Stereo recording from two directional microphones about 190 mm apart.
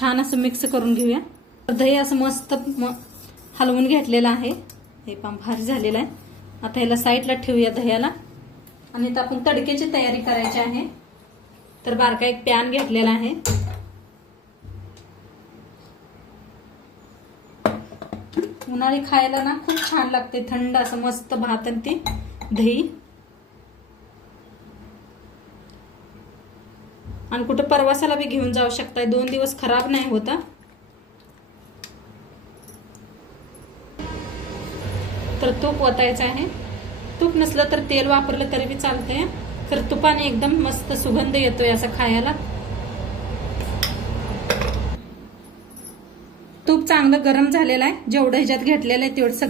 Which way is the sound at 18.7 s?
50° left (ahead or behind).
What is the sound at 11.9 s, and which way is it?
A woman's voice, 45° left (ahead or behind).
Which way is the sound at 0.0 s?
30° right (ahead or behind).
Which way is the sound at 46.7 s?
60° right (ahead or behind).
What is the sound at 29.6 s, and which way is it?
A woman's voice, 35° left (ahead or behind).